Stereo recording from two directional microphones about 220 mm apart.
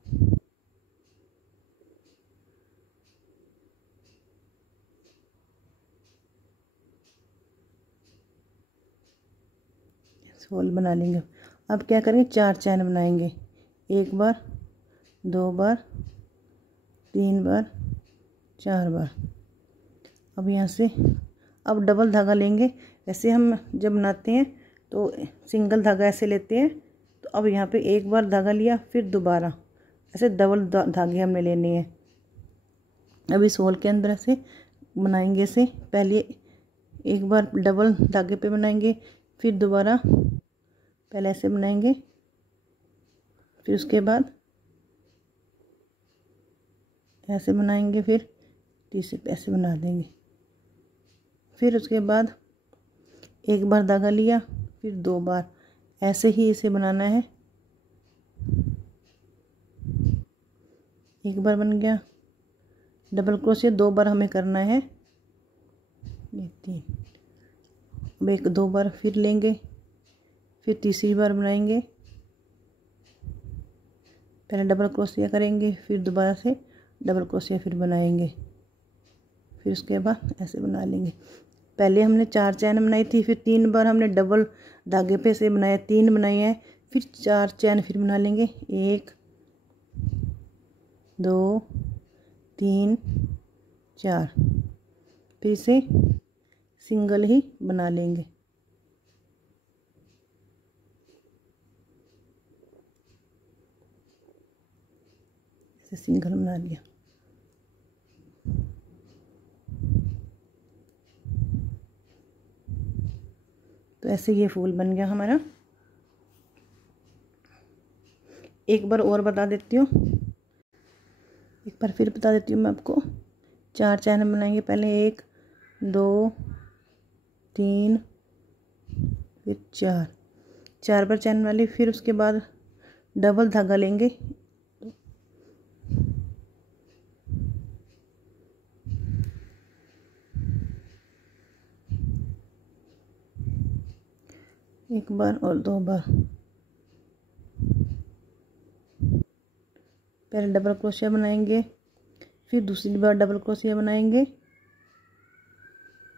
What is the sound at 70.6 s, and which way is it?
Speech, 20° right (ahead or behind).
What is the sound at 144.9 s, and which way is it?
Speech, 15° right (ahead or behind).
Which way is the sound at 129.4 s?
15° right (ahead or behind).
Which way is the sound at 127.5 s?
15° right (ahead or behind).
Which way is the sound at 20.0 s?
20° right (ahead or behind).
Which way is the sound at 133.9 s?
15° right (ahead or behind).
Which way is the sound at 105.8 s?
20° right (ahead or behind).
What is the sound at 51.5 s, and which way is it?
Speech, 15° right (ahead or behind).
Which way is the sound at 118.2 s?
5° right (ahead or behind).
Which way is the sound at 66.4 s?
20° right (ahead or behind).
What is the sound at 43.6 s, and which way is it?
A woman's voice, 20° right (ahead or behind).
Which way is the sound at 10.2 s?
15° right (ahead or behind).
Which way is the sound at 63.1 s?
20° right (ahead or behind).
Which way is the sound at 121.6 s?
15° right (ahead or behind).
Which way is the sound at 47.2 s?
20° right (ahead or behind).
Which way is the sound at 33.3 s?
20° right (ahead or behind).